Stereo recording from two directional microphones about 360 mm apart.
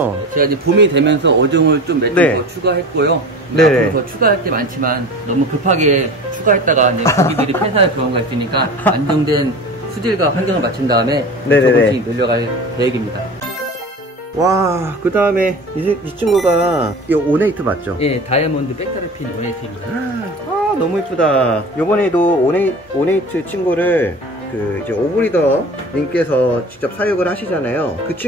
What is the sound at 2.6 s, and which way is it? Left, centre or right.
Speech, right.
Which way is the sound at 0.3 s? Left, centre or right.
Right.